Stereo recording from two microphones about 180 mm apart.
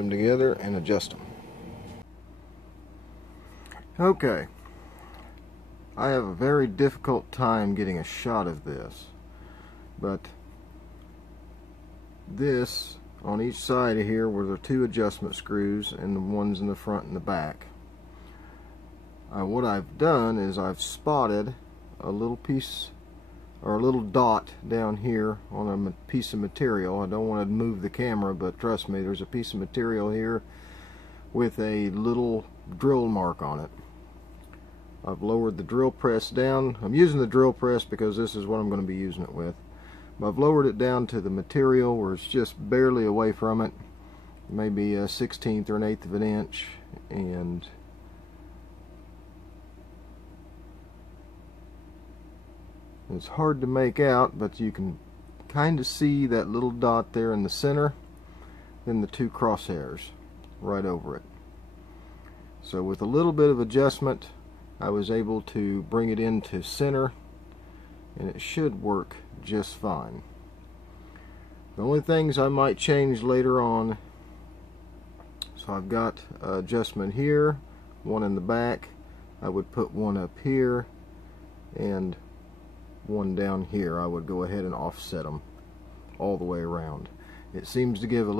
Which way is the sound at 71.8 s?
25° left (ahead or behind).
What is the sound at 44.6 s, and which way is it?
Speech, 20° left (ahead or behind).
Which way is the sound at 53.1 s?
20° left (ahead or behind).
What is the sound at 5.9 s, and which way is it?
Speech, 15° left (ahead or behind).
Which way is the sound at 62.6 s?
20° left (ahead or behind).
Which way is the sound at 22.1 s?
20° left (ahead or behind).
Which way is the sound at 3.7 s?
10° left (ahead or behind).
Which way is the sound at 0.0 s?
30° left (ahead or behind).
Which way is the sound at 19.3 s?
20° left (ahead or behind).